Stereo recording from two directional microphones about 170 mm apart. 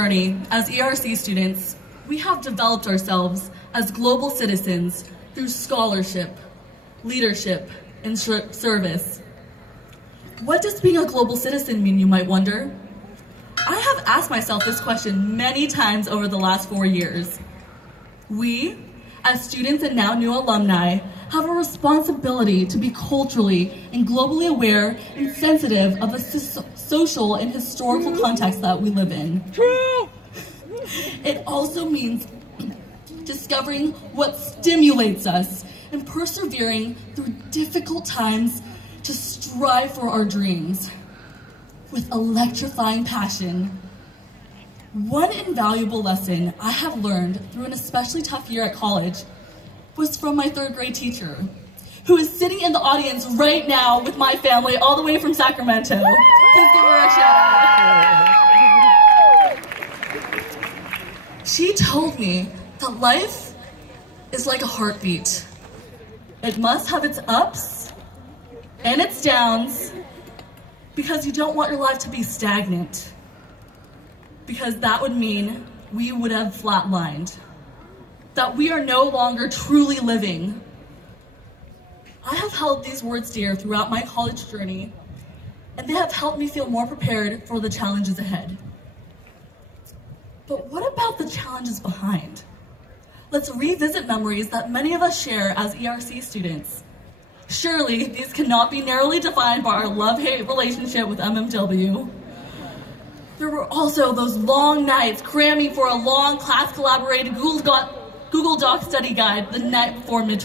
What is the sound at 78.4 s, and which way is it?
A woman's voice, 20° left (ahead or behind).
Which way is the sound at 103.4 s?
15° left (ahead or behind).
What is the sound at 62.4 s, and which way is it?
A woman's voice, 15° right (ahead or behind).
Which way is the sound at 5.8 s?
20° left (ahead or behind).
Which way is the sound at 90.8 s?
20° left (ahead or behind).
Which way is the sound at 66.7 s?
20° left (ahead or behind).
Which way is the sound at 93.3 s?
15° left (ahead or behind).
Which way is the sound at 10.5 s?
20° left (ahead or behind).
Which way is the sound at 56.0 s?
60° right (ahead or behind).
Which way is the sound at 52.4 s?
20° left (ahead or behind).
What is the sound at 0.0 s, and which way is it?
A woman's voice, 20° left (ahead or behind).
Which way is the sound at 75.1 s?
15° right (ahead or behind).